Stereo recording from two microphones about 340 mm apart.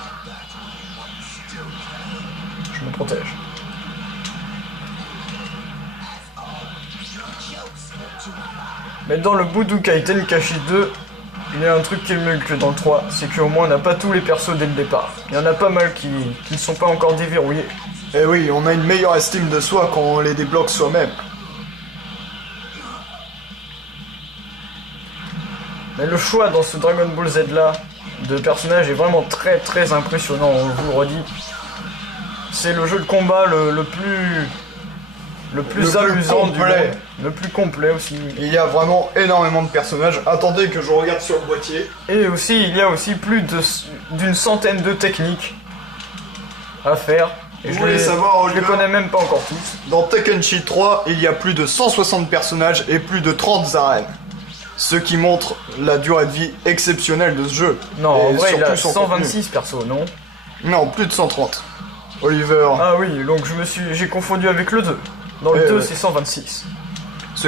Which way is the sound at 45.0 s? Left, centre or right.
Centre.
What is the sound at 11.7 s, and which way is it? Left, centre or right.
A man's voice, centre.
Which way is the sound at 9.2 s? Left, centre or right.
Centre.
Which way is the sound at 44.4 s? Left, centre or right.
Centre.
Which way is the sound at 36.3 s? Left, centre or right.
Centre.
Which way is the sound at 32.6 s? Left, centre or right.
Centre.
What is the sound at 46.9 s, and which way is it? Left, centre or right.
A man's voice, centre.